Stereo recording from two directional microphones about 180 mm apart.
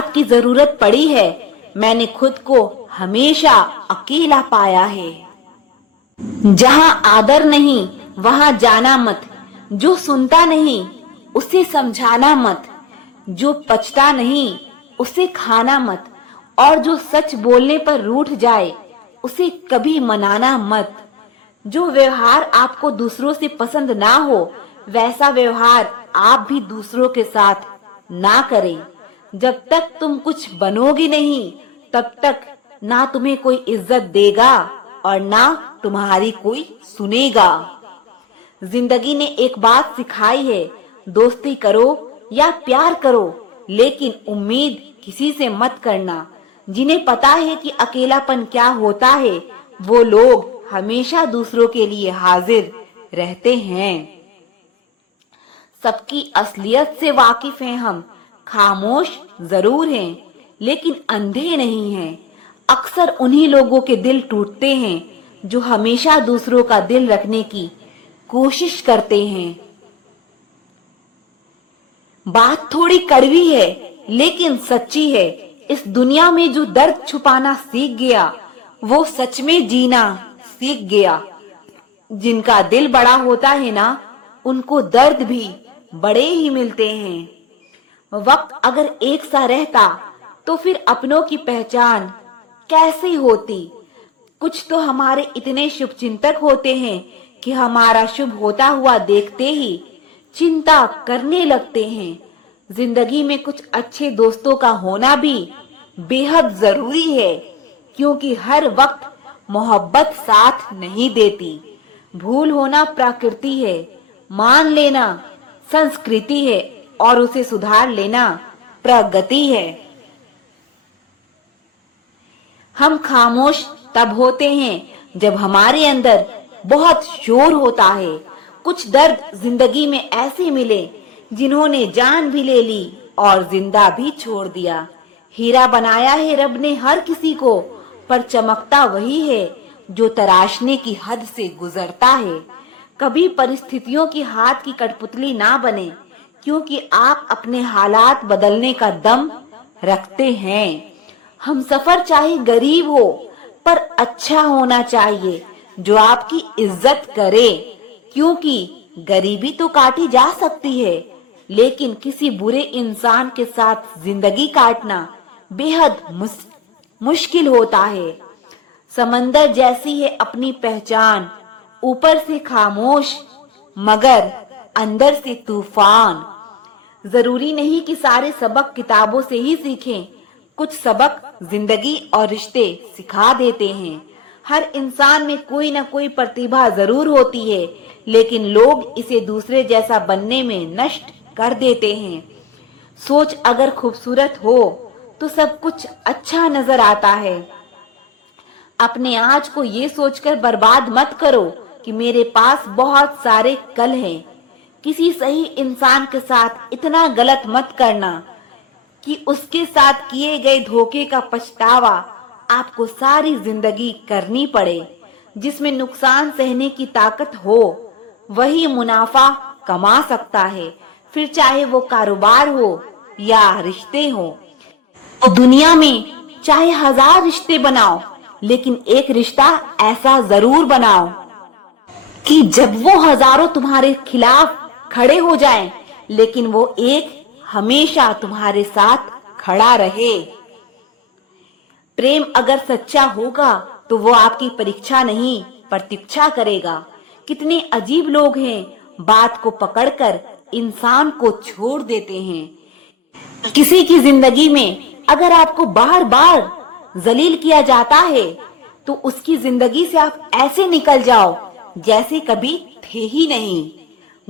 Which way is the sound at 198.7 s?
35° left (ahead or behind).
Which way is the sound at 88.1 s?
30° left (ahead or behind).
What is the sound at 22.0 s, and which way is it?
A woman's voice, 35° left (ahead or behind).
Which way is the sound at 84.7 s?
20° left (ahead or behind).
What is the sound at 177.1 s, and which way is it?
A woman's voice, 25° left (ahead or behind).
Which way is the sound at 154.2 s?
35° left (ahead or behind).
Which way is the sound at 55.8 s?
30° left (ahead or behind).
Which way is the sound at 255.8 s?
35° left (ahead or behind).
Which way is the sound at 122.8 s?
35° left (ahead or behind).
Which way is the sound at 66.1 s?
30° left (ahead or behind).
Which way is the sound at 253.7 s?
40° left (ahead or behind).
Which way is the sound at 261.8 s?
35° left (ahead or behind).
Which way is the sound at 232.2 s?
35° left (ahead or behind).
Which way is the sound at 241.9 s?
35° left (ahead or behind).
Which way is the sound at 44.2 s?
25° left (ahead or behind).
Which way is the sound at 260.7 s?
20° left (ahead or behind).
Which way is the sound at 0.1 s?
30° left (ahead or behind).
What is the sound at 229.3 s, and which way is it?
A woman's voice, 40° left (ahead or behind).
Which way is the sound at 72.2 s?
35° left (ahead or behind).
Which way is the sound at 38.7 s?
30° left (ahead or behind).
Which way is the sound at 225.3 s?
35° left (ahead or behind).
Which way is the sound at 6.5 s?
35° left (ahead or behind).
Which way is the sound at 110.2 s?
35° left (ahead or behind).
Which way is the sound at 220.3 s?
35° left (ahead or behind).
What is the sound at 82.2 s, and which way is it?
A woman's voice, 35° left (ahead or behind).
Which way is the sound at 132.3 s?
35° left (ahead or behind).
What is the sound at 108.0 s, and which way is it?
A woman's voice, 35° left (ahead or behind).